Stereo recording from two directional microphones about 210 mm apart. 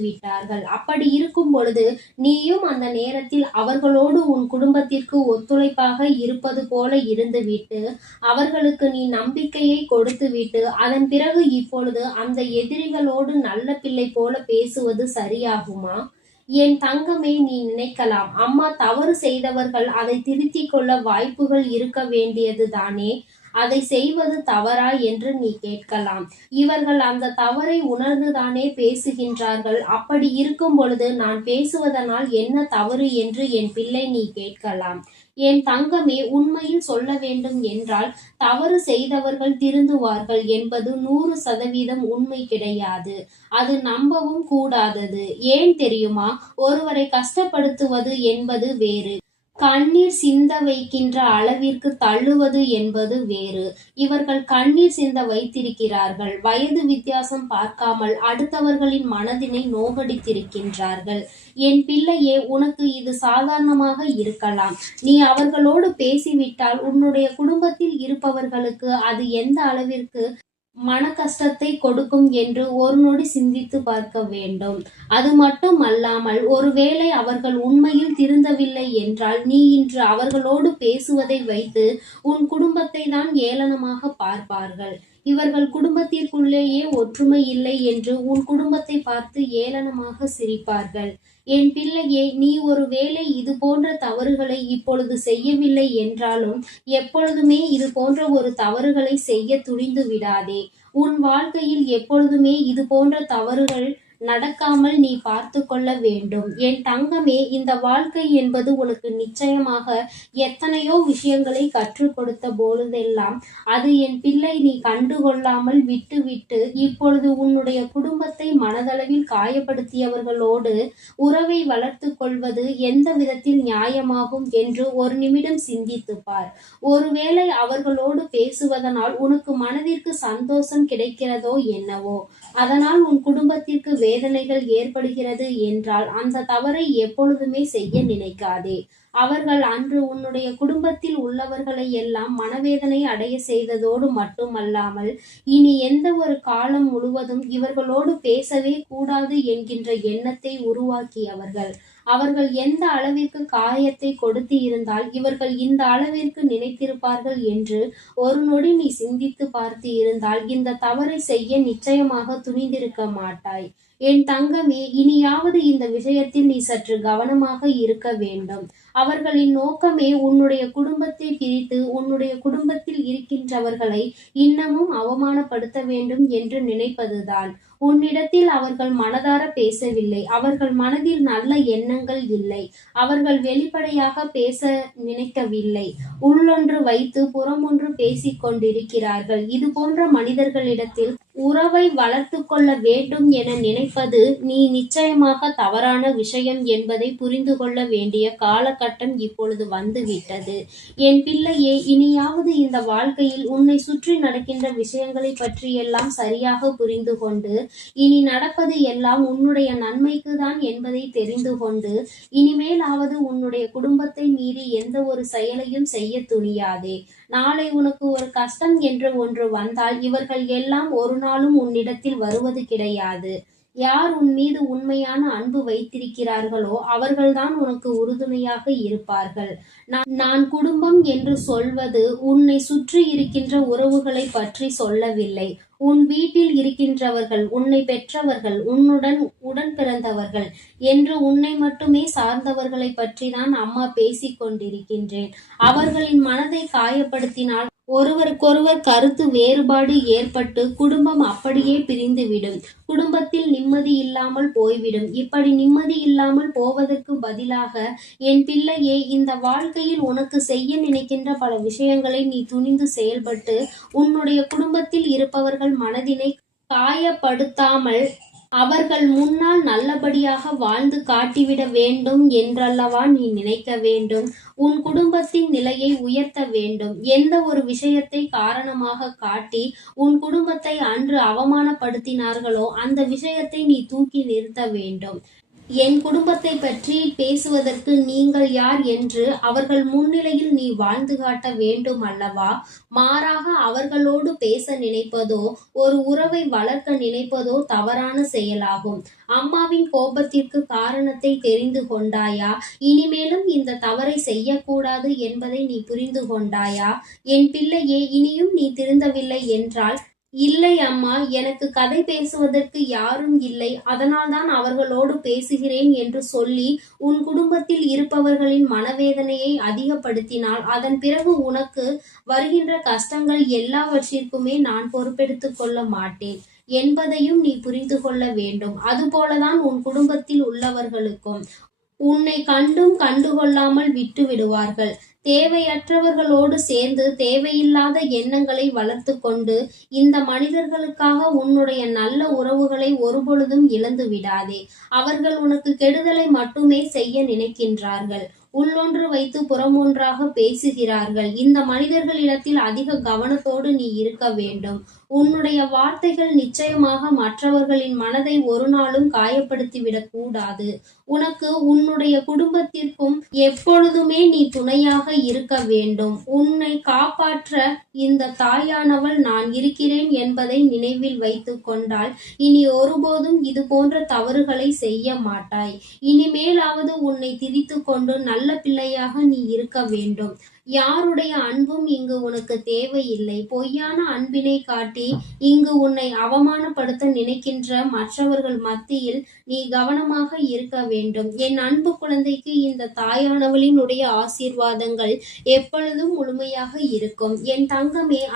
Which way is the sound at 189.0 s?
30° right (ahead or behind).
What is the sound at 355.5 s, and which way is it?
A woman's voice, 35° right (ahead or behind).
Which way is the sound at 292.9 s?
35° right (ahead or behind).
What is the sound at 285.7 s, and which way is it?
A woman's voice, 35° right (ahead or behind).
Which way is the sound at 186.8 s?
35° right (ahead or behind).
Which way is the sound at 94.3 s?
30° right (ahead or behind).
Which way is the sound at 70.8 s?
30° right (ahead or behind).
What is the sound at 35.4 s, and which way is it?
A woman's voice, 25° right (ahead or behind).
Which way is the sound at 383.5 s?
35° right (ahead or behind).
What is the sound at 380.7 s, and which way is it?
A woman's voice, 35° right (ahead or behind).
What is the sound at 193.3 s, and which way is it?
Speech, 30° right (ahead or behind).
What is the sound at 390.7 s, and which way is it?
A woman's voice, 35° right (ahead or behind).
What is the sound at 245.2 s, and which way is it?
Speech, 30° right (ahead or behind).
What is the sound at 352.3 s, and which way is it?
A woman's voice, 35° right (ahead or behind).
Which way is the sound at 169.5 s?
30° right (ahead or behind).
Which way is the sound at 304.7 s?
35° right (ahead or behind).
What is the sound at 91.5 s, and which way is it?
A woman's voice, 30° right (ahead or behind).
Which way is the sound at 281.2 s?
30° right (ahead or behind).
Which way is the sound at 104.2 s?
30° right (ahead or behind).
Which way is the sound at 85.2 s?
30° right (ahead or behind).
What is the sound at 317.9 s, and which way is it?
A woman's voice, 40° right (ahead or behind).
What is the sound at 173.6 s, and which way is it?
A woman's voice, 30° right (ahead or behind).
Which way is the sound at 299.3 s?
40° right (ahead or behind).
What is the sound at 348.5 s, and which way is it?
A woman's voice, 35° right (ahead or behind).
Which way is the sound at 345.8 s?
35° right (ahead or behind).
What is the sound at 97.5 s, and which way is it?
A woman's voice, 35° right (ahead or behind).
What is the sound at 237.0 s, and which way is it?
A woman's voice, 30° right (ahead or behind).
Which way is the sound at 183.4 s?
30° right (ahead or behind).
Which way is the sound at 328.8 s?
35° right (ahead or behind).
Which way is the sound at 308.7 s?
40° right (ahead or behind).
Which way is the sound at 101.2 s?
30° right (ahead or behind).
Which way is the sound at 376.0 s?
35° right (ahead or behind).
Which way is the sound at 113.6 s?
35° right (ahead or behind).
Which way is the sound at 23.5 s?
30° right (ahead or behind).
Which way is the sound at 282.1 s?
30° right (ahead or behind).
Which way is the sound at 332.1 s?
35° right (ahead or behind).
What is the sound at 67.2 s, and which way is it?
A woman's voice, 30° right (ahead or behind).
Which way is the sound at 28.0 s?
30° right (ahead or behind).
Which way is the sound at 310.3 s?
35° right (ahead or behind).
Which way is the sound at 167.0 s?
30° right (ahead or behind).